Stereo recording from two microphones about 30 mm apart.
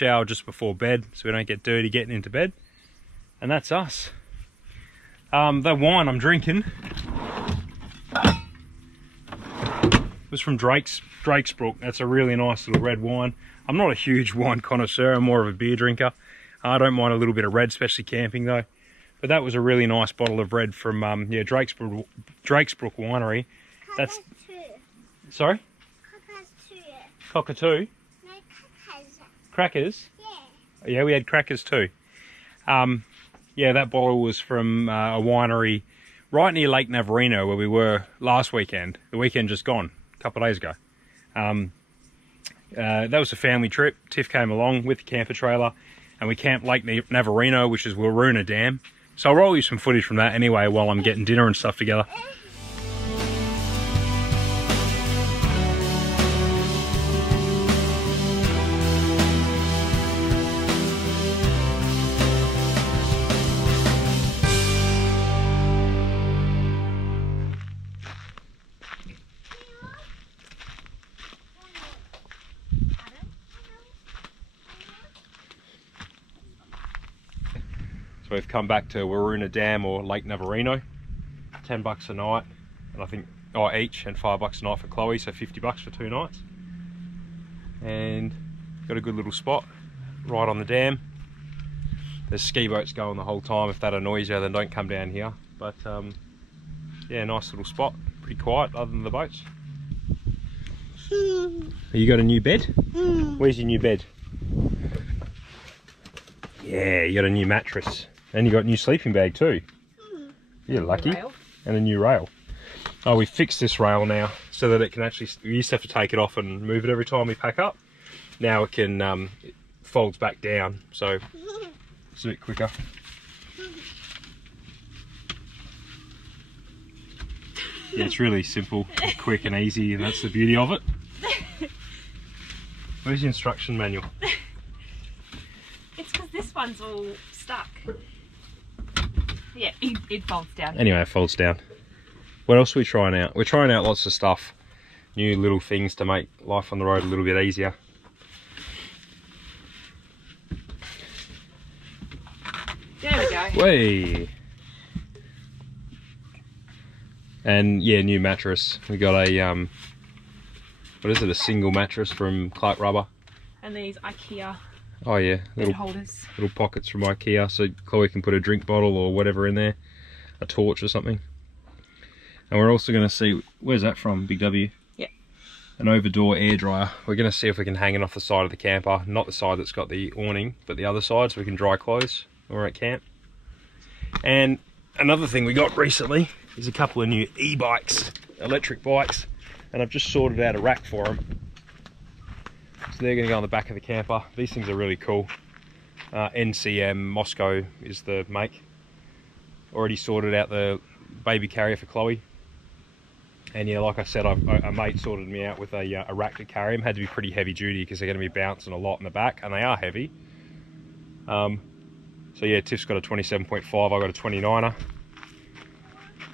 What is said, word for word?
shower just before bed so we don't get dirty getting into bed. And that's us. Um, the wine I'm drinking was from Drake's Drake's Brook. That's a really nice little red wine. I'm not a huge wine connoisseur, I'm more of a beer drinker. I don't mind a little bit of red, especially camping though. But that was a really nice bottle of red from um, yeah Drake's Brook, Drake's Brook Winery. That's sorry. Cockatoo. No, crackers. Crackers. Yeah. Yeah, we had crackers too. Um, yeah, that bottle was from uh, a winery right near Lake Navarino where we were last weekend. The weekend just gone, a couple of days ago. Um, uh, that was a family trip. Tiff came along with the camper trailer and we camped Lake Navarino, which is Waroona Dam. So I'll roll you some footage from that anyway while I'm getting dinner and stuff together. We've come back to Waroona Dam or Lake Navarino, ten bucks a night, and I think oh each, and five bucks a night for Chloe, so fifty bucks for two nights. And got a good little spot right on the dam. There's ski boats going the whole time. If that annoys you, then don't come down here. But um, yeah, nice little spot. Pretty quiet other than the boats. Mm. You got a new bed? Mm. Where's your new bed? Yeah, you got a new mattress. And you got a new sleeping bag too. Mm. You're lucky. And a new rail. Oh, we fixed this rail now so that it can actually, we used to have to take it off and move it every time we pack up. Now it can, um, it folds back down, so it's a bit quicker. Yeah, it's really simple, and quick and easy, and that's the beauty of it. Where's the instruction manual? It's because this one's all stuck. Yeah, it, it folds down. Anyway, it folds down. What else are we trying out? We're trying out lots of stuff. New little things to make life on the road a little bit easier. There we go. Way. And yeah, new mattress. We got a, um, what is it, a single mattress from Clark Rubber. And these IKEA. Oh yeah, little holders, little pockets from IKEA, so Chloe can put a drink bottle or whatever in there, a torch or something. And we're also going to see, where's that from, Big W? Yeah. An overdoor air dryer. We're going to see if we can hang it off the side of the camper, not the side that's got the awning, but the other side, so we can dry clothes when we're at camp. And another thing we got recently is a couple of new e-bikes, electric bikes, and I've just sorted out a rack for them. So they're going to go on the back of the camper. These things are really cool. Uh, N C M Moscow is the make. Already sorted out the baby carrier for Chloe. And yeah, like I said, I've, a mate sorted me out with a, a rack to carry them. Had to be pretty heavy duty because they're going to be bouncing a lot in the back, and they are heavy. Um, so yeah, Tiff's got a twenty-seven point five, I got a twenty-niner.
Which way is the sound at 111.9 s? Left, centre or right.
Left.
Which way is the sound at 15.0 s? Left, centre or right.
Right.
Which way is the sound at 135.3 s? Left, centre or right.
Right.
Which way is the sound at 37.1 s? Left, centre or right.
Right.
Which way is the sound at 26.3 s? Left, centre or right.
Right.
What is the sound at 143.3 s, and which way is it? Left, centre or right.
Speech, centre.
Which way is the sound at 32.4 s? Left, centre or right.
Right.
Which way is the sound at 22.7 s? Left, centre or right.
Right.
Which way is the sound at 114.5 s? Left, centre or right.
Right.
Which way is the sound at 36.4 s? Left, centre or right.
Right.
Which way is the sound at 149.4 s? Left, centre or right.
Right.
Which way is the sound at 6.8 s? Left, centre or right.
Right.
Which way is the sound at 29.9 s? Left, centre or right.
Right.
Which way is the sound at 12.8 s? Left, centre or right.
Right.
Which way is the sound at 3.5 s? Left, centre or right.
Right.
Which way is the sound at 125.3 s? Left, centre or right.
Right.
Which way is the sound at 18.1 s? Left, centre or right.
Right.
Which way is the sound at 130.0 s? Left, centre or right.
Right.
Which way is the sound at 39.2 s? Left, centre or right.
Right.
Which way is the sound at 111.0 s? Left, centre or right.
Centre.